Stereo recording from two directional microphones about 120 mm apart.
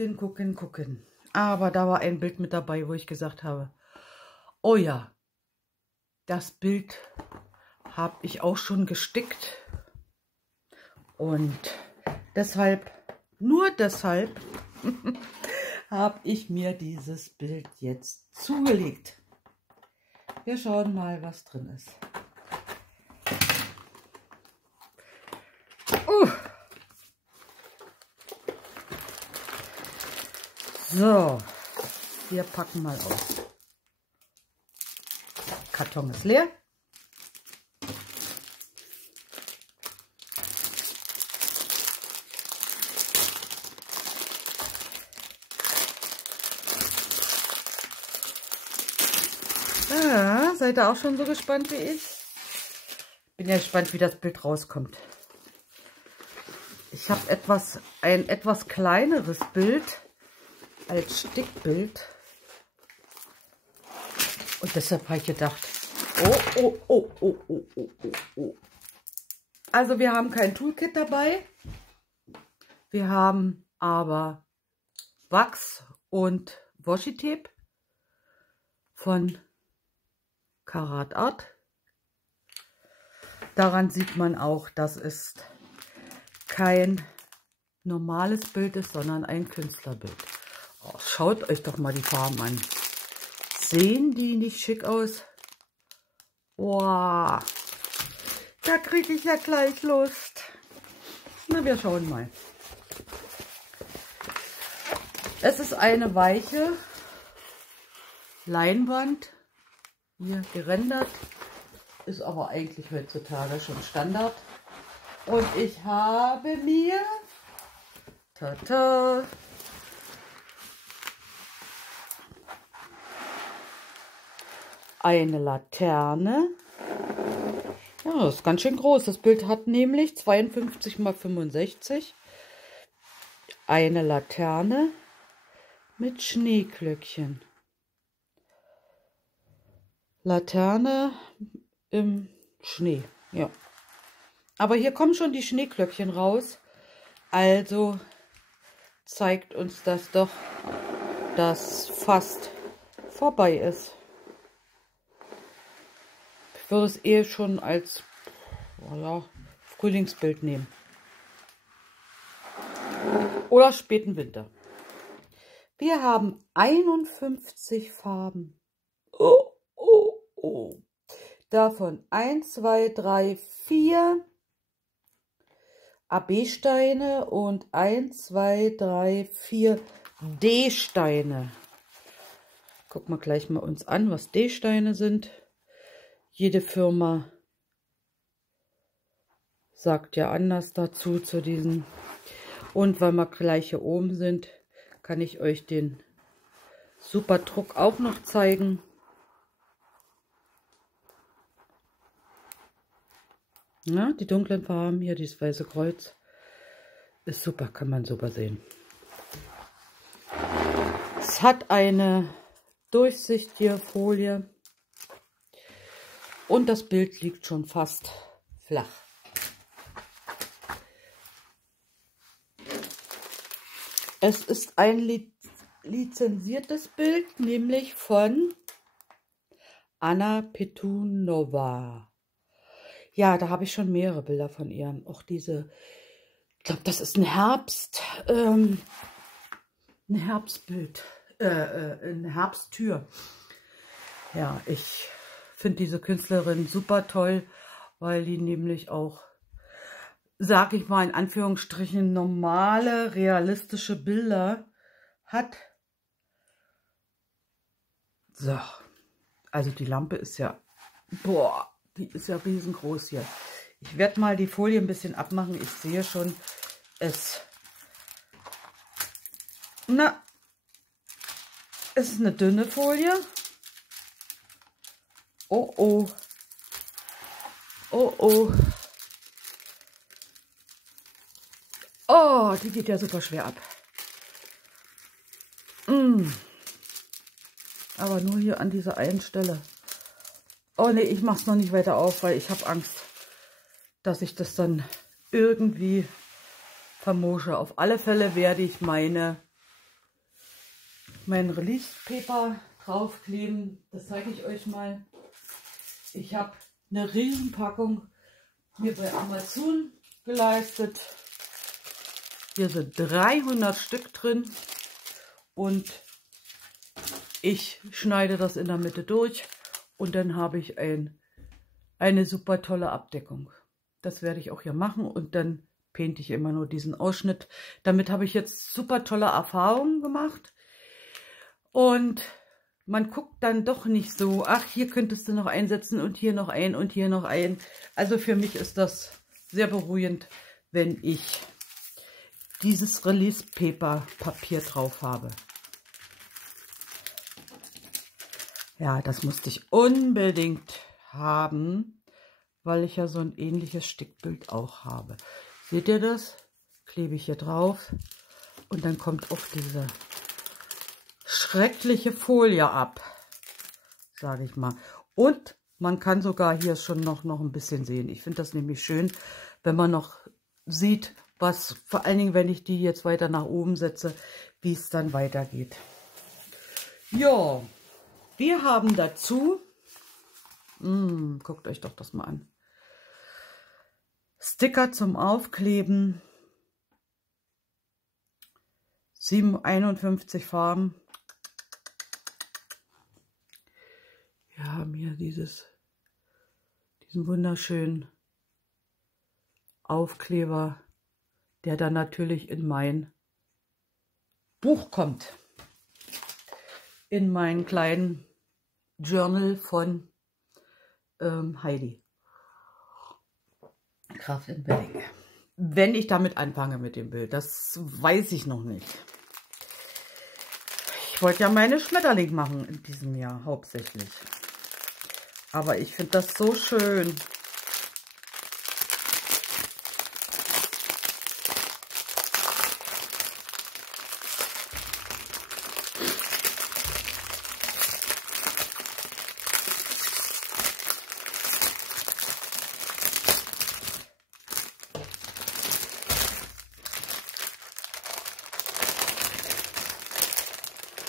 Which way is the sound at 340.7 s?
35° left (ahead or behind).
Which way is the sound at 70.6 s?
35° left (ahead or behind).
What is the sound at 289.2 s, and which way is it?
Speech, 35° right (ahead or behind).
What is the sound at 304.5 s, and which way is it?
Speech, 40° right (ahead or behind).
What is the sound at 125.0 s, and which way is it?
Speech, 15° left (ahead or behind).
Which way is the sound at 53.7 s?
10° left (ahead or behind).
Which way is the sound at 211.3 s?
10° left (ahead or behind).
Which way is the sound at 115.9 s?
25° left (ahead or behind).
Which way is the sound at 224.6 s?
20° left (ahead or behind).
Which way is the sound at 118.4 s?
30° left (ahead or behind).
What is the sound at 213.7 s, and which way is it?
Speech, 25° left (ahead or behind).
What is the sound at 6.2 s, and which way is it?
Speech, centre (ahead or behind).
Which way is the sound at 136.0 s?
10° left (ahead or behind).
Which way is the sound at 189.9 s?
15° left (ahead or behind).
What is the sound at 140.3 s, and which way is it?
Speech, centre (ahead or behind).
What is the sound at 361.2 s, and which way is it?
Speech, 40° left (ahead or behind).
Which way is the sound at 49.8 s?
25° left (ahead or behind).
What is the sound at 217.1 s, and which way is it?
Speech, 15° left (ahead or behind).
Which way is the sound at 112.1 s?
25° left (ahead or behind).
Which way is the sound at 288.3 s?
20° right (ahead or behind).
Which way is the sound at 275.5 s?
10° right (ahead or behind).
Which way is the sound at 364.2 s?
35° left (ahead or behind).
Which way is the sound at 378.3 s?
60° left (ahead or behind).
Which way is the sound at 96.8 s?
15° left (ahead or behind).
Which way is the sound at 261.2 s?
15° left (ahead or behind).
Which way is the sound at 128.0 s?
5° left (ahead or behind).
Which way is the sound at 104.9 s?
20° left (ahead or behind).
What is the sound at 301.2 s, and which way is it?
Speech, 25° left (ahead or behind).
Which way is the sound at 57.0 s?
25° left (ahead or behind).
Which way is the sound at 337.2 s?
5° right (ahead or behind).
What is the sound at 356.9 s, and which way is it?
Speech, 40° left (ahead or behind).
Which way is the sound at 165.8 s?
10° right (ahead or behind).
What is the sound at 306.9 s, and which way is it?
Speech, 45° right (ahead or behind).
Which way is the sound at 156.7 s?
10° left (ahead or behind).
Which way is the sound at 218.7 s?
50° right (ahead or behind).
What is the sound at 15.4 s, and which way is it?
Speech, 25° right (ahead or behind).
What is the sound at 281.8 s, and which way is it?
Speech, 10° right (ahead or behind).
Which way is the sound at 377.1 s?
35° left (ahead or behind).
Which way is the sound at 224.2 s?
45° left (ahead or behind).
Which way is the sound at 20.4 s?
80° right.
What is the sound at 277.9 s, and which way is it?
Speech, 5° left (ahead or behind).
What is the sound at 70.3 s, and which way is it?
Speech, 25° left (ahead or behind).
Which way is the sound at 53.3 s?
10° right (ahead or behind).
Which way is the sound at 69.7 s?
15° left (ahead or behind).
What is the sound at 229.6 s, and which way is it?
Speech, centre (ahead or behind).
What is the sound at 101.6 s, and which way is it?
Speech, 15° left (ahead or behind).